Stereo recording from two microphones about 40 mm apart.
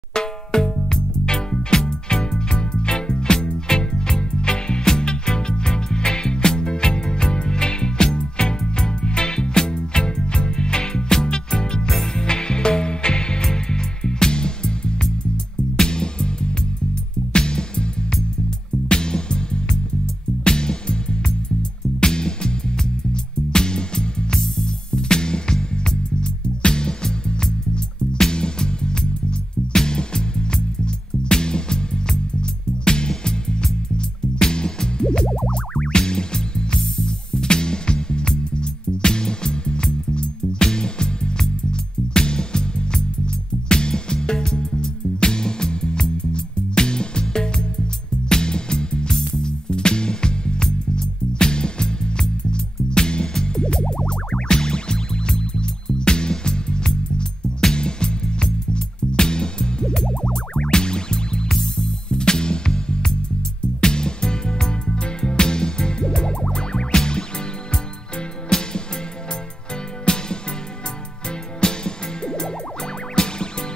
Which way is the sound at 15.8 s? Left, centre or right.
Left.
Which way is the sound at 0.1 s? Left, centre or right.
Centre.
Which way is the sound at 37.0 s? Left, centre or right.
Left.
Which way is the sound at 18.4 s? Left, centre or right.
Left.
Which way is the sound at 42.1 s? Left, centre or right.
Left.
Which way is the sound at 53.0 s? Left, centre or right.
Left.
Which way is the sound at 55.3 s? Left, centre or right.
Left.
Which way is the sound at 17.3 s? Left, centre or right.
Left.